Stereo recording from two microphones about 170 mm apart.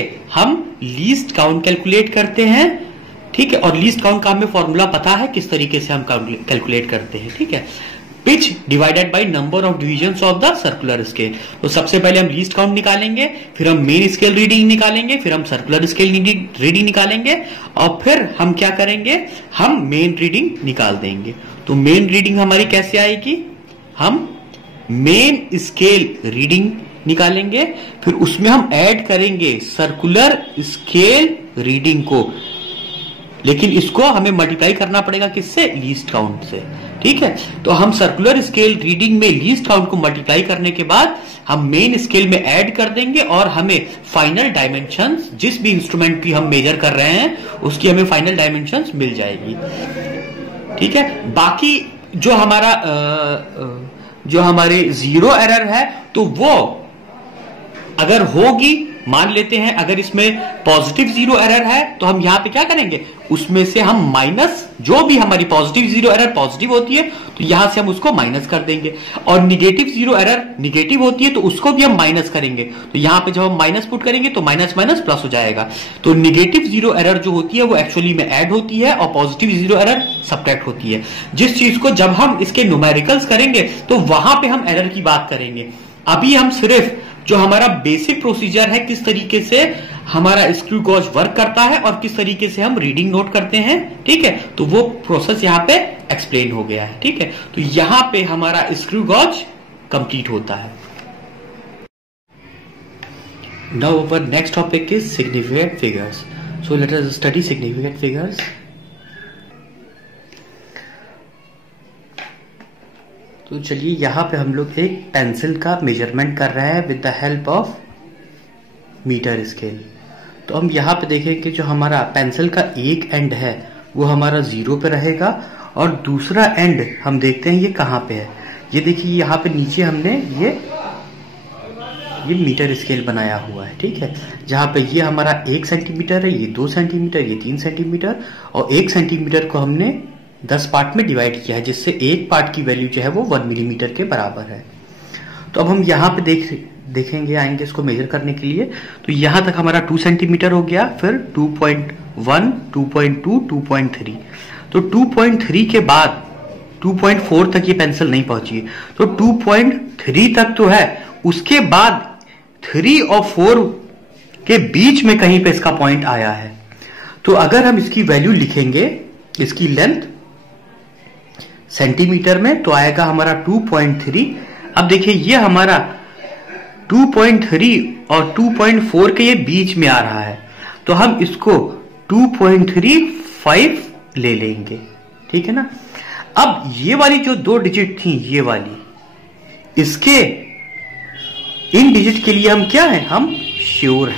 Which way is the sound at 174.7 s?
5° right (ahead or behind).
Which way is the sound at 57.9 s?
40° right (ahead or behind).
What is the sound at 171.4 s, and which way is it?
Speech, 25° right (ahead or behind).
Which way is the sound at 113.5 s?
25° right (ahead or behind).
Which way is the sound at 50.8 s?
35° right (ahead or behind).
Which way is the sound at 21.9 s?
40° right (ahead or behind).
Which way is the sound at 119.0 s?
20° right (ahead or behind).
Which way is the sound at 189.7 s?
20° right (ahead or behind).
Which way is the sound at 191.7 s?
20° right (ahead or behind).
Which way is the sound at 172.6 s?
20° right (ahead or behind).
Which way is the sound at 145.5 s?
20° right (ahead or behind).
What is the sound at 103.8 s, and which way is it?
Speech, 35° right (ahead or behind).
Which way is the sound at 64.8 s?
30° right (ahead or behind).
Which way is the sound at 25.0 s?
35° right (ahead or behind).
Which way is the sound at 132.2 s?
20° right (ahead or behind).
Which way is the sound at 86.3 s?
35° right (ahead or behind).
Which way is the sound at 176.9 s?
Centre (ahead or behind).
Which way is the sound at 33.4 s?
35° right (ahead or behind).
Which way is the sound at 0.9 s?
40° right (ahead or behind).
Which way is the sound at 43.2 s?
35° right (ahead or behind).